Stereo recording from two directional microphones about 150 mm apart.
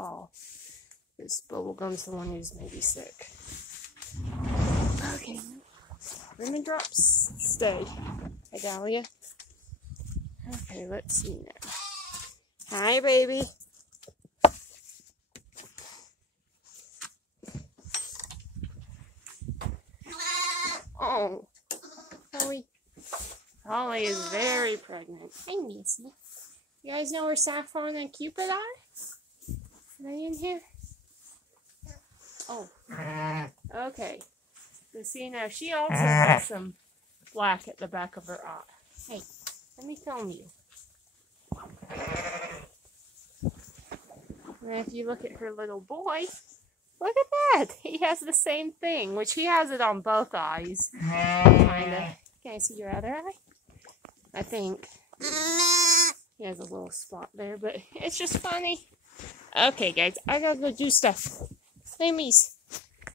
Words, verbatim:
fall. This bubblegum's the one who's maybe sick. Okay. Lemon drops stay. Hi, Dahlia. Okay, let's see now. Hi, baby. Oh, Holly. Holly is very pregnant. Hi, Nancy. You guys know where Saffron and Cupid are? Are they in here? Oh. Okay. So see now, she also has some black at the back of her eye. Hey, let me film you. And if you look at her little boy, look at that. He has the same thing, which he has it on both eyes. Kinda. Can I see your other eye? I think. He has a little spot there, but it's just funny. Okay, guys, I gotta go do stuff. Hey, Mies.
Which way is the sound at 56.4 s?
15° right (ahead or behind).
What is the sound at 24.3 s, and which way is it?
A woman's voice, 20° right (ahead or behind).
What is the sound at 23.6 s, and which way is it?
Speech, centre (ahead or behind).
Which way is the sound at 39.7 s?
20° right (ahead or behind).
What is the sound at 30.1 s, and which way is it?
Speech, 20° right (ahead or behind).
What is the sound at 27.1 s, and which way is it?
A woman's voice, 40° right (ahead or behind).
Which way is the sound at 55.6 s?
50° right (ahead or behind).